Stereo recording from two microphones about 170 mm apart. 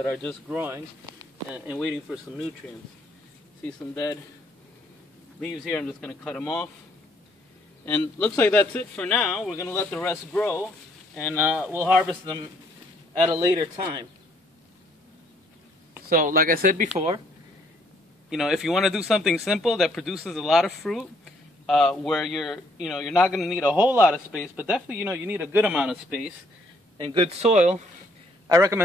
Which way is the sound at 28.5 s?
20° right (ahead or behind).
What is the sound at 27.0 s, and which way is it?
Speech, 30° right (ahead or behind).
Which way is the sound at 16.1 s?
60° right (ahead or behind).